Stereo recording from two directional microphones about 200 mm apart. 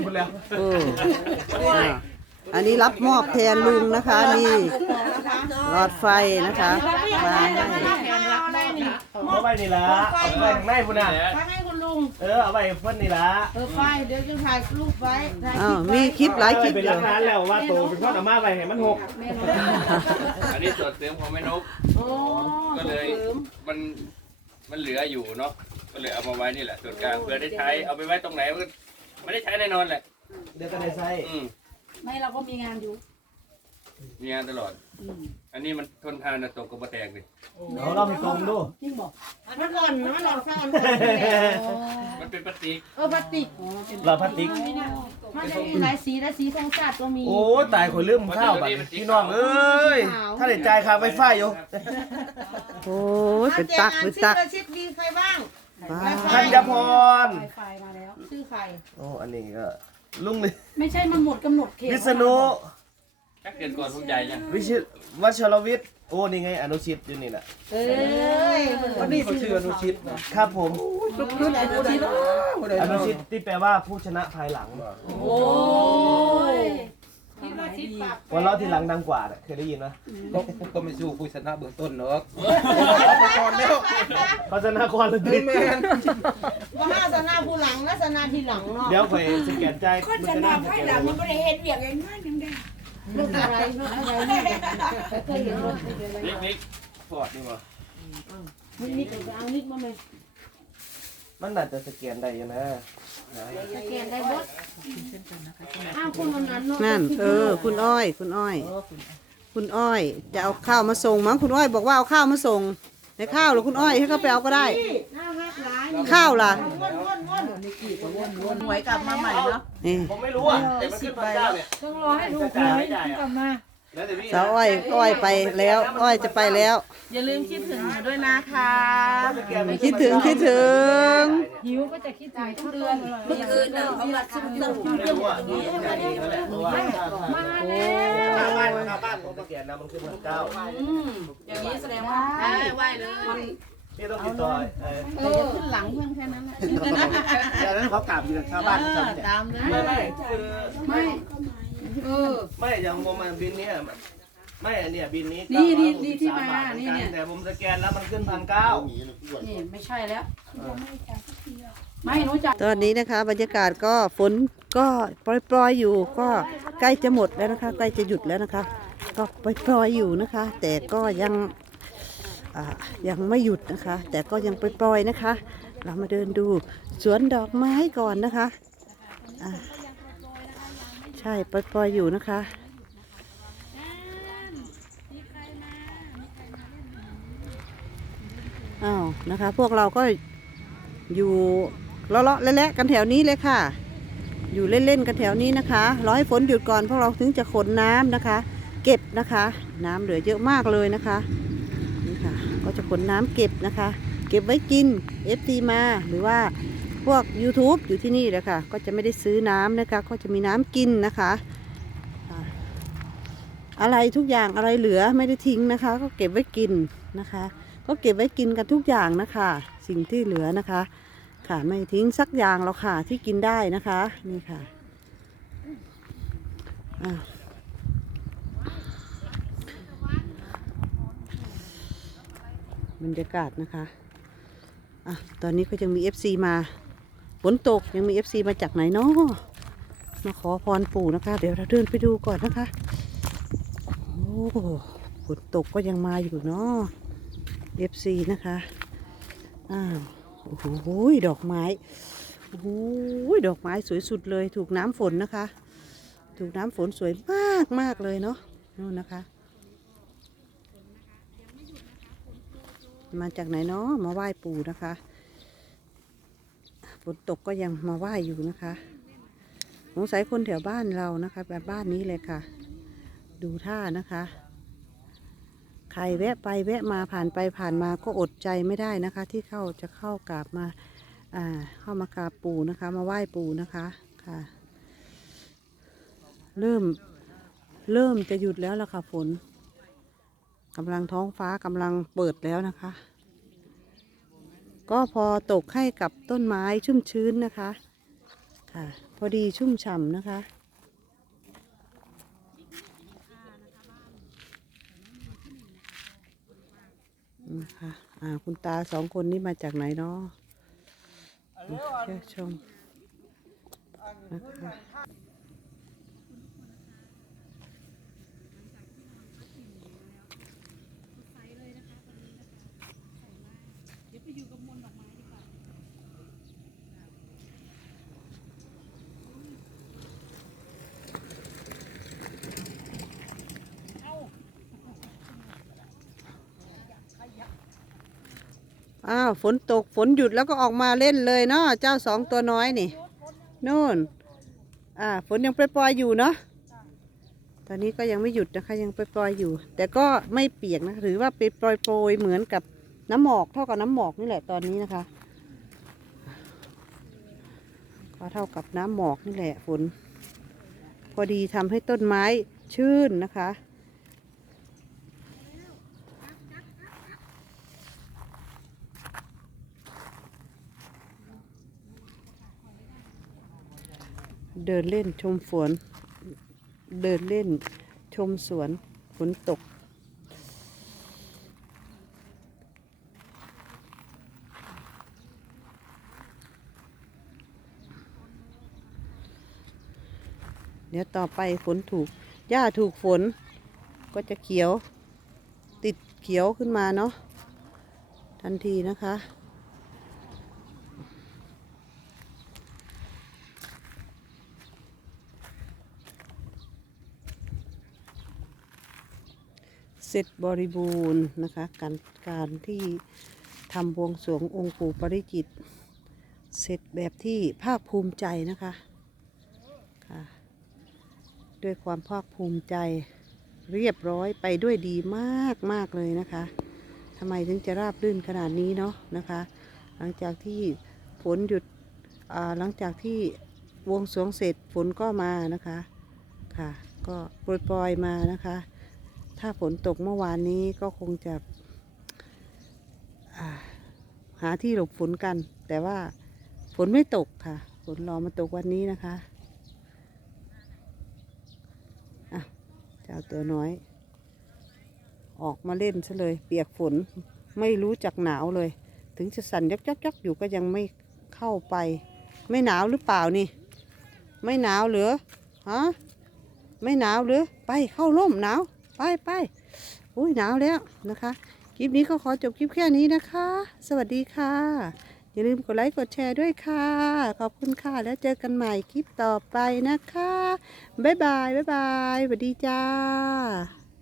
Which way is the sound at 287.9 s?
10° right (ahead or behind).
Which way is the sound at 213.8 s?
15° right (ahead or behind).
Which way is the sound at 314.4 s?
30° left (ahead or behind).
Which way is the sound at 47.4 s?
25° right (ahead or behind).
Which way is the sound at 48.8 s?
20° right (ahead or behind).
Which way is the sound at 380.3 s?
15° right (ahead or behind).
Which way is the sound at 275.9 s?
10° right (ahead or behind).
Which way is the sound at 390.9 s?
Centre (ahead or behind).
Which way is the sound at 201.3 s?
60° right (ahead or behind).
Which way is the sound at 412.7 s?
15° right (ahead or behind).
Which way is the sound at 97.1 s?
35° right (ahead or behind).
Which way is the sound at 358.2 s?
10° right (ahead or behind).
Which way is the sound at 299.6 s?
20° right (ahead or behind).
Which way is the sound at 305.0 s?
Centre (ahead or behind).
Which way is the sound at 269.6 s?
15° right (ahead or behind).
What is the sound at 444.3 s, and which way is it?
Speech, 5° left (ahead or behind).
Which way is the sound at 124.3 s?
Centre (ahead or behind).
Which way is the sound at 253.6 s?
5° right (ahead or behind).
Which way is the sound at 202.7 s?
10° right (ahead or behind).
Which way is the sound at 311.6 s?
25° left (ahead or behind).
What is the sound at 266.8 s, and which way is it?
Speech, 5° right (ahead or behind).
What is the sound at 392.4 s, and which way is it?
Speech, 5° left (ahead or behind).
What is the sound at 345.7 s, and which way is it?
Speech, 10° left (ahead or behind).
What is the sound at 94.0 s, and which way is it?
Speech, 5° right (ahead or behind).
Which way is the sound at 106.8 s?
5° right (ahead or behind).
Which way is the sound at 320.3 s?
10° right (ahead or behind).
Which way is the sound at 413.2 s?
Centre (ahead or behind).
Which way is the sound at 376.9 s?
10° right (ahead or behind).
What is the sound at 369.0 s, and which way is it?
Walk, 10° right (ahead or behind).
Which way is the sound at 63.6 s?
10° left (ahead or behind).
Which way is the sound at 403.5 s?
15° right (ahead or behind).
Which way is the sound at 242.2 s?
5° right (ahead or behind).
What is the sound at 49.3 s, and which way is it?
Speech, 5° right (ahead or behind).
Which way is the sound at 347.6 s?
Centre (ahead or behind).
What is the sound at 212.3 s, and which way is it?
Vehicle, 10° right (ahead or behind).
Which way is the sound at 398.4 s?
Centre (ahead or behind).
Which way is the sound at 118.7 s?
10° left (ahead or behind).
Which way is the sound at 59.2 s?
15° right (ahead or behind).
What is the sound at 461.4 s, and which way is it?
Speech, centre (ahead or behind).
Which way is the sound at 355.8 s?
10° right (ahead or behind).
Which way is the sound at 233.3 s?
5° left (ahead or behind).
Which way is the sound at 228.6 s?
5° right (ahead or behind).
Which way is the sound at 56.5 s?
10° right (ahead or behind).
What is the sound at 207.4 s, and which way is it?
Speech, 15° right (ahead or behind).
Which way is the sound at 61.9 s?
15° right (ahead or behind).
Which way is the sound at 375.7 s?
15° right (ahead or behind).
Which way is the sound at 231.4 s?
15° right (ahead or behind).